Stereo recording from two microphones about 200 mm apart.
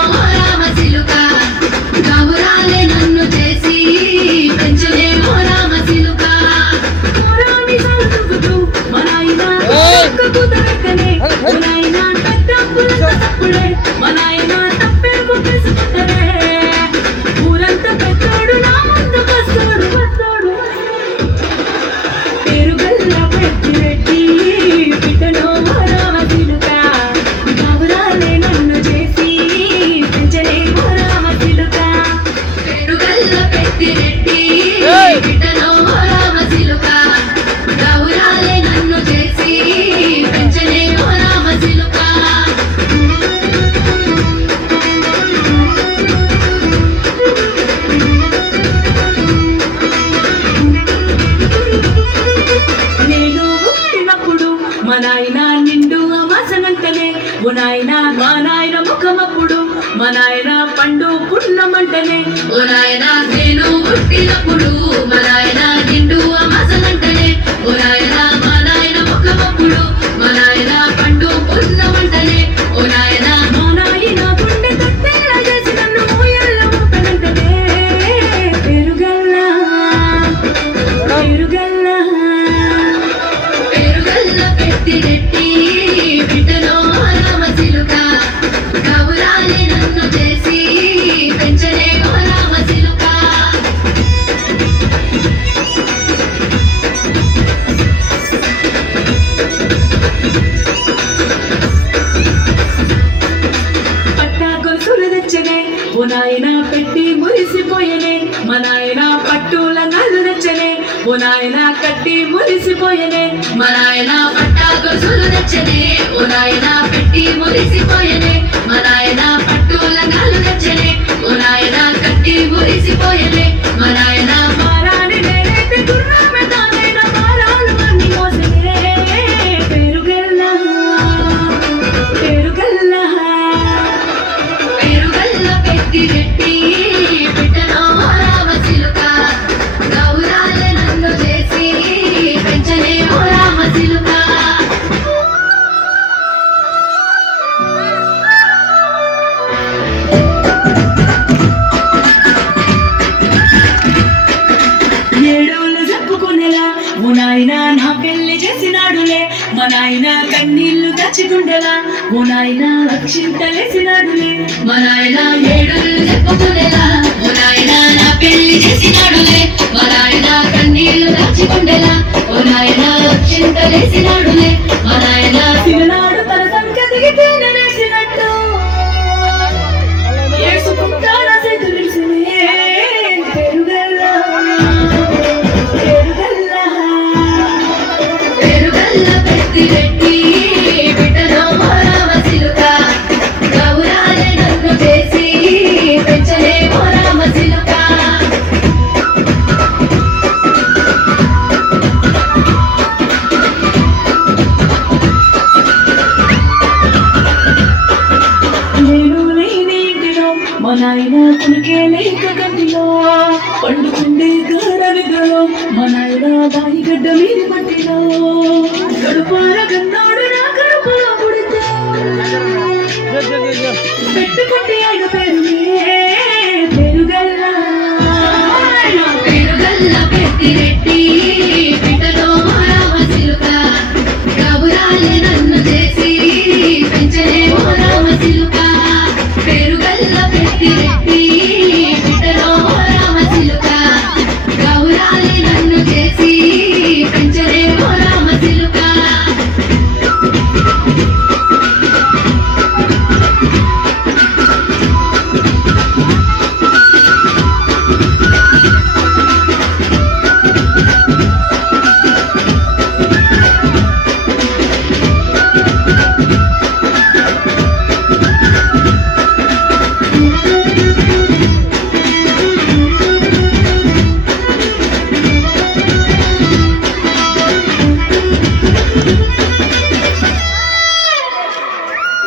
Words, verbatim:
నాయనా మా నాయన ముఖమప్పుడు మా నాయన పండు పున్నమంటనే ఓ నాయనా నేను పుట్టినప్పుడు మా నాయన నిండు అమాసనంటనే ఓ నాయనా మా నాయన ముఖమప్పుడు మా నాయన పండు పున్నమంటనే ఓ నాయనా మా నాయన గుండె తట్టేలా చేసి నన్ను ఊయల్లో ఊపనంటనే పెరుగల్ల పెరుగల్ల పెరుగల్ల పెట్టి రెట్టి బిడ్డలో ఓ నాయనా పెట్టి మురిసిపోయనే మా నాయనా పట్టుల నలు నచ్చనే ఓ నాయనా కట్టి మురిసిపోయనే మా నాయనా పట్టా గొలుసులు నచ్చనే ఓ నాయనా పెట్టి మురిసిపోయనే మా నాయనా పట్టుల నలు నచ్చనే ఓ నాయనా కట్టి మురిసిపోయనే మా నాయనా మారాని నేనైతే గుర్రమే తానైనా మారాలు అన్ని మోసనే పెరుగల్ల పెరుగల్ల పెరుగల్ల పెట్టి రెట్టి బిడ్డలో రామచిలుక గౌరాలే నన్ను చేసి పెంచనే ఓ రామచిలుక ఏడోళ్ళు చెప్పుకునేలా ఓ నాయనా నా పెళ్లి చేసినాడులే మా నాయనా కన్నీళ్లు తెచ్చుకుండేలా ఓ నాయనా అక్షింతలేసినాడులే మా నాయనా ఏడోళ్ళు చెప్పుకునేలా ఓ నాయనా నా పెళ్లి చేసినాడులే మా నాయనా కన్నీళ్లు తెచ్చుకుండేలా ఓ నాయనా అక్షింతలేసినాడులే మా నాయనా తిరునాడు తన సంకతికి తేనెలేసినట్టు ఏసుకుంటాడా చేతులిసినే పెరుగల్ల పెరుగల్ల పెరుగల్ల పెట్టి రెట్టి బిడ్డలో రామచిలుక గౌరాలే నన్ను చేసి పెంచలే ఓ రామచిలుక నేను లేనింటిలో మా నాయన కునికే లేక గంటిలో పండుకుండే గారనిదలో మా నాయన బాయిగడ్డ మీద మట్టిలో కడుపార కన్నాడు నా కడుపులో పుడితే పెట్టుకుంటే ఆయన పేరునే పెరుగల్ల పెరుగల్ల పెట్టి రెట్టి బిడ్డలో రామచిలుక గౌరాలే నన్ను చేసి పెంచలే ఓ రామచిలుక పెరుగల్ల పెట్టి రెట్టి బిడ్డలో రామచిలుక గౌరాలే నన్ను చేసి పెంచలే ఓ రామచిలుక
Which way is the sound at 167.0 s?
45° right (ahead or behind).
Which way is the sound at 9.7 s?
25° left (ahead or behind).